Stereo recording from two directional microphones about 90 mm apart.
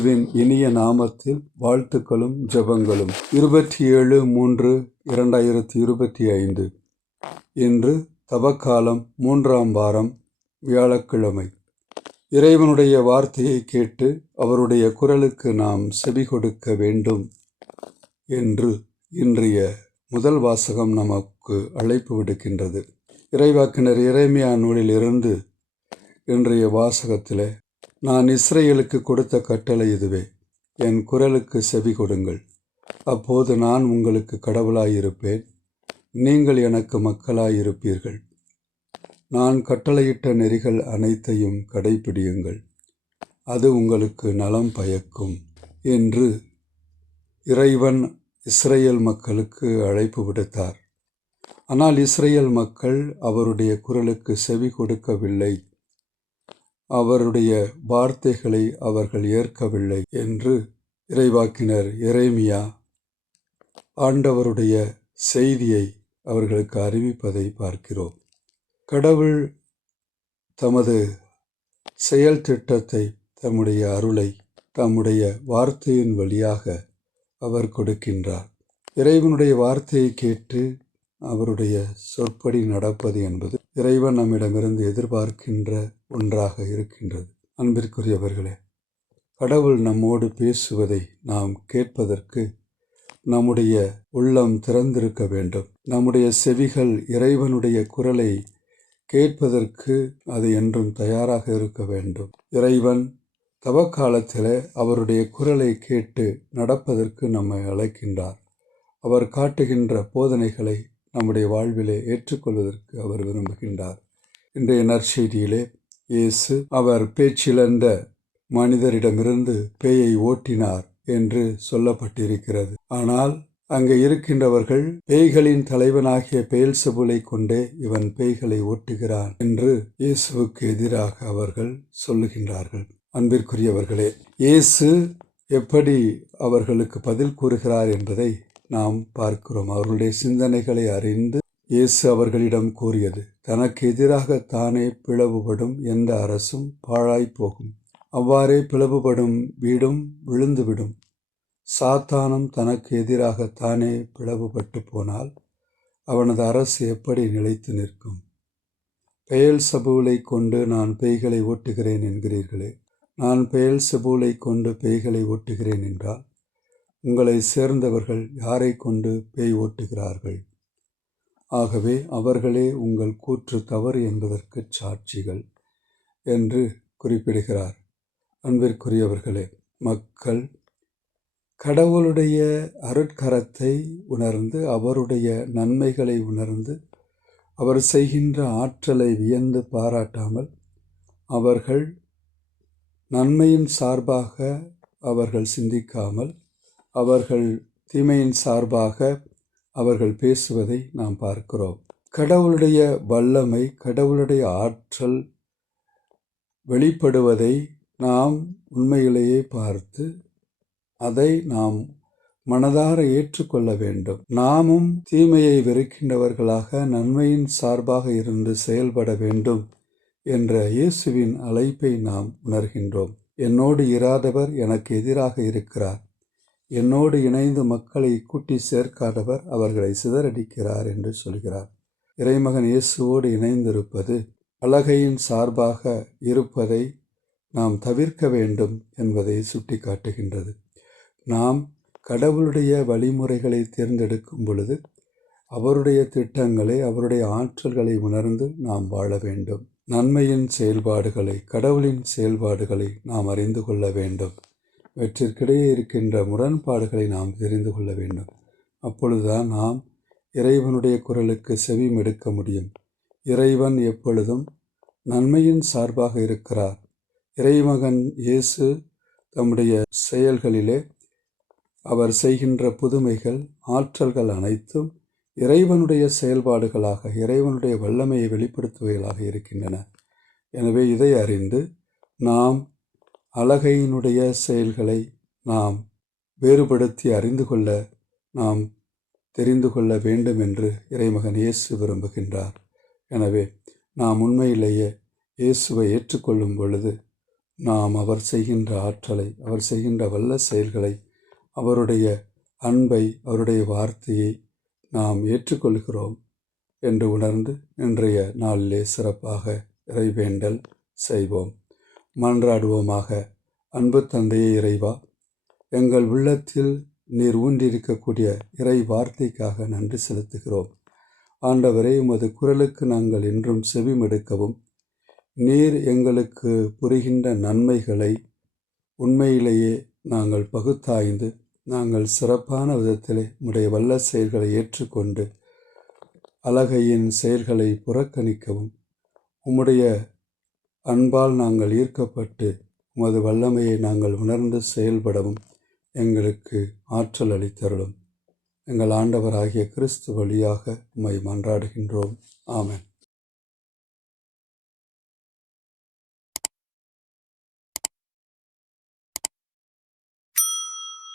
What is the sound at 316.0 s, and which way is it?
Speech, 25° left (ahead or behind).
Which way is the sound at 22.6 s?
15° left (ahead or behind).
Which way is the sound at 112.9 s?
20° left (ahead or behind).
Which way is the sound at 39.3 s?
15° left (ahead or behind).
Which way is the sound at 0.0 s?
25° left (ahead or behind).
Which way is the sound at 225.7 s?
25° left (ahead or behind).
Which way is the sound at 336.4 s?
20° left (ahead or behind).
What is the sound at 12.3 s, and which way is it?
Speech, 5° left (ahead or behind).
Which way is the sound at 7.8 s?
20° left (ahead or behind).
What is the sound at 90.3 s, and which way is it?
Speech, 20° left (ahead or behind).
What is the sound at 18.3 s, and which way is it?
Speech, 15° left (ahead or behind).